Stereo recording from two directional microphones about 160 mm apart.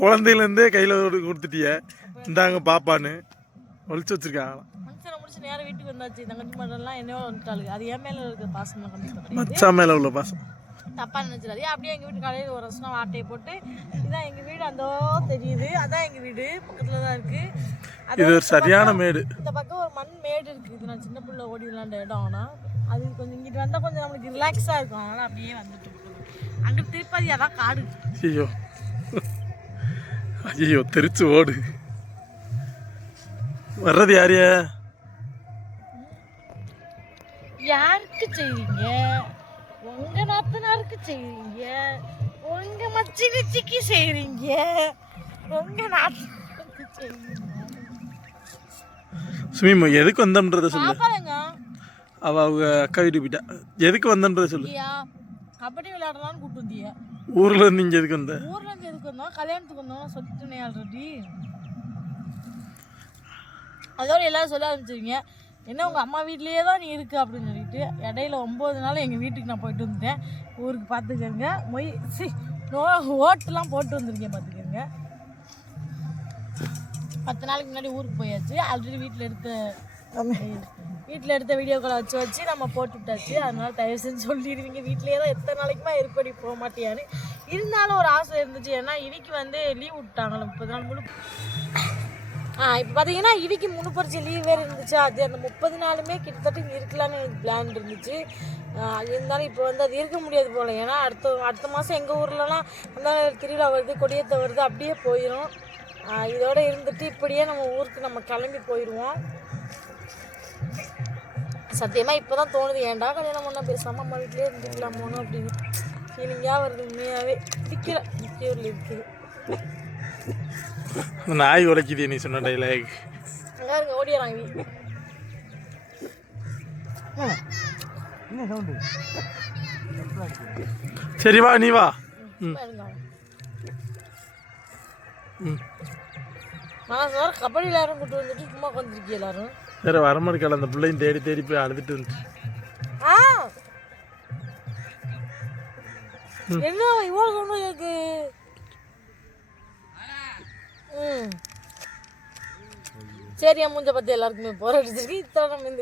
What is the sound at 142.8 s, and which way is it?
Music, 40° right (ahead or behind).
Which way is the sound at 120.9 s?
Centre (ahead or behind).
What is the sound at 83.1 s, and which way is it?
Speech, 35° right (ahead or behind).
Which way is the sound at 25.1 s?
90° right.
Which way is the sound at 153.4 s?
35° right (ahead or behind).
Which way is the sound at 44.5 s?
45° right (ahead or behind).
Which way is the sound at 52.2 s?
Centre (ahead or behind).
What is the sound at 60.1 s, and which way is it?
A man's voice, 5° right (ahead or behind).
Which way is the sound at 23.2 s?
35° left (ahead or behind).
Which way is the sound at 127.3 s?
90° right.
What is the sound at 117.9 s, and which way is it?
Speech, 45° right (ahead or behind).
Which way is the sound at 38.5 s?
15° right (ahead or behind).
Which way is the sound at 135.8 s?
35° right (ahead or behind).